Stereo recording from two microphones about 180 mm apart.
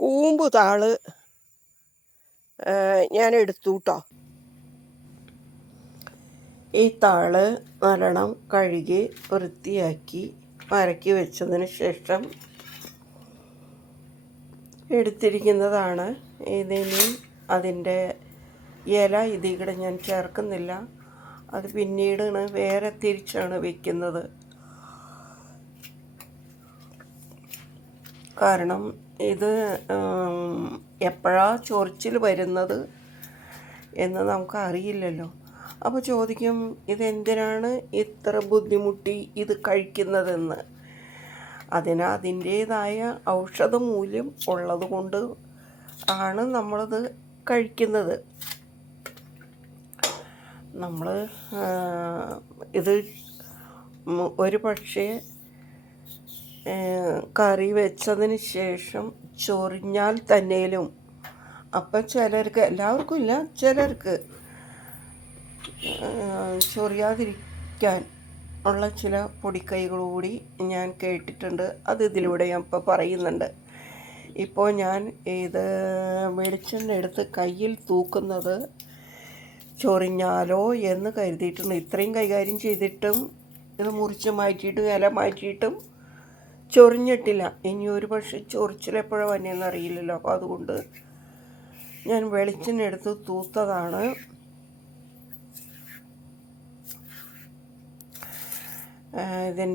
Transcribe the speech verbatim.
കൂമ്പ് താള് ഞാൻ എടുത്തു കേട്ടോ. ഈ താള് നല്ലോണം കഴുകി വൃത്തിയാക്കി മരക്കി വെച്ചതിന് ശേഷം എടുത്തിരിക്കുന്നതാണ്. ഇതിനി അതിൻ്റെ ഇല ഇതിവിടെ ഞാൻ ചേർക്കുന്നില്ല, അത് പിന്നീട് വേറെ തിരിച്ചാണ് വയ്ക്കുന്നത്. കാരണം ഇത് എപ്പോഴാണ് ചൊറിച്ചിൽ വരുന്നത് എന്ന് നമുക്ക് അറിയില്ലല്ലോ. അപ്പോൾ ചോദിക്കും, ഇതെന്തിനാണ് ഇത്ര ബുദ്ധിമുട്ടി ഇത് കഴിക്കുന്നതെന്ന്. അതിന് അതിൻ്റേതായ ഔഷധ മൂല്യം ഉള്ളത് കൊണ്ട് ആണ് നമ്മളത് കഴിക്കുന്നത്. നമ്മൾ ഇത് ഒരു പക്ഷേ കറി വെച്ചതിന് ശേഷം ചൊറിഞ്ഞാൽ തന്നേലും അപ്പം ചിലർക്ക്, എല്ലാവർക്കും ഇല്ല, ചിലർക്ക് ചൊറിയാതിരിക്കാൻ ഉള്ള ചില പൊടിക്കൈകളൂടി ഞാൻ കേട്ടിട്ടുണ്ട്. അത് ഇതിലൂടെ ഞാൻ ഇപ്പോൾ പറയുന്നുണ്ട്. ഇപ്പോൾ ഞാൻ ഇത് വെളിച്ചെണ്ണ എടുത്ത് കയ്യിൽ തൂക്കുന്നത് ചൊറിഞ്ഞാലോ എന്ന് കരുതിയിട്ടുണ്ട്. ഇത്രയും കൈകാര്യം ചെയ്തിട്ടും ഇത് മുറിച്ച് മാറ്റിയിട്ടും ഇല മാറ്റിയിട്ടും ചൊറിഞ്ഞിട്ടില്ല. ഇനി ഒരു പക്ഷേ ചൊറിച്ചിലെപ്പോഴാണ് വന്നതെന്ന് അറിയില്ലല്ലോ. അപ്പോൾ അതുകൊണ്ട് ഞാൻ വെളിച്ചെണ്ണ എടുത്ത് തൂത്തതാണ്. ഇതിൻ്റെ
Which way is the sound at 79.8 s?
10° right (ahead or behind).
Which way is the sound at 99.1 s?
15° right (ahead or behind).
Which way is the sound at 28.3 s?
15° right (ahead or behind).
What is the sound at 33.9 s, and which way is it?
A woman's voice, 15° right (ahead or behind).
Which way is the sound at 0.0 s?
Centre (ahead or behind).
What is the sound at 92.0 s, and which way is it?
Speech, 10° right (ahead or behind).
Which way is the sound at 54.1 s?
5° right (ahead or behind).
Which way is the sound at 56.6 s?
10° right (ahead or behind).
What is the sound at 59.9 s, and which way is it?
A woman's voice, 15° right (ahead or behind).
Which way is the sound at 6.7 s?
25° right (ahead or behind).